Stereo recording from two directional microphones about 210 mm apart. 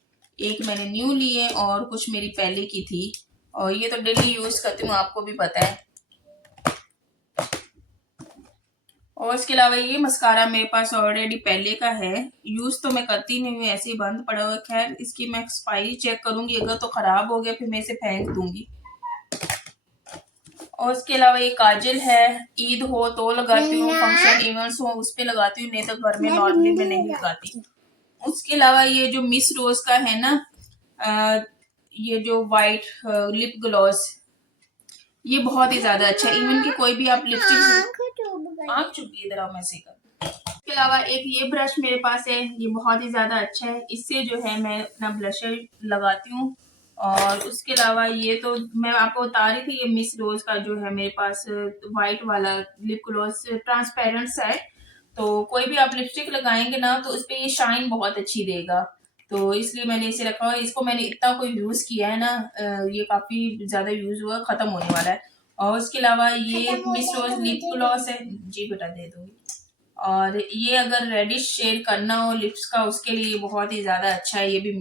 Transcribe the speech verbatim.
एक मैंने न्यू ली है और कुछ मेरी पहले की थी, और ये तो डेली यूज करती हूँ, आपको भी पता है। और इसके अलावा ये मस्कारा मेरे पास ऑलरेडी पहले का है, यूज तो मैं करती नहीं हूँ, ऐसे ही बंद पड़ा हुआ है। खैर इसकी मैं एक्सपायरी चेक करूंगी, अगर तो खराब हो गया फिर मैं इसे फेंक दूंगी। और इसके अलावा ये काजल है, ईद हो तो लगाती हूँ, फंक्शन इवेंट्स हो उस पे लगाती हूँ, नहीं तो घर में नॉर्मली मैं नहीं लगाती। उसके अलावा ये जो मिस रोज का है ना, आ, ये जो वाइट लिप ग्लॉस, ये बहुत ही ज्यादा अच्छा है। इवन कि कोई भी आप लिपस्टिक आँख चुकी इधर आओ मैं से कर। इसके अलावा एक ये ब्रश मेरे पास है, ये बहुत ही ज्यादा अच्छा है, इससे जो है मैं अपना ब्लशर लगाती हूँ। और उसके अलावा ये तो मैं आपको बता रही थी, ये मिस रोज का जो है मेरे पास वाइट वाला लिप ग्लॉस ट्रांसपेरेंट सा है, तो कोई भी आप लिपस्टिक लगाएंगे ना तो उस पर ये शाइन बहुत अच्छी देगा, तो इसलिए मैंने इसे रखा हुआ है। इसको मैंने इतना कोई यूज किया है ना, ये काफी ज्यादा यूज हुआ, खत्म होने वाला है। और उसके अलावा ये मिस रोज लिप ग्लॉस है, जी बेटा दे दूंगी। और ये अगर रेडिश शेड करना हो लिप्स का, उसके लिए बहुत ही ज्यादा अच्छा है, ये भी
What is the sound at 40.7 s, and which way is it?
Speech, 10° left (ahead or behind).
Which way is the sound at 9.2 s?
10° left (ahead or behind).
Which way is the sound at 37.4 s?
55° right (ahead or behind).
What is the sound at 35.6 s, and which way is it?
A woman's voice, 15° left (ahead or behind).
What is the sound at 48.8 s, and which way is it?
Speech, 15° left (ahead or behind).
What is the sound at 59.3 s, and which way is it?
Speech, 5° left (ahead or behind).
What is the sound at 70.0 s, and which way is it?
Speech, 5° left (ahead or behind).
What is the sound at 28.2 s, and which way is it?
A woman's voice, 15° left (ahead or behind).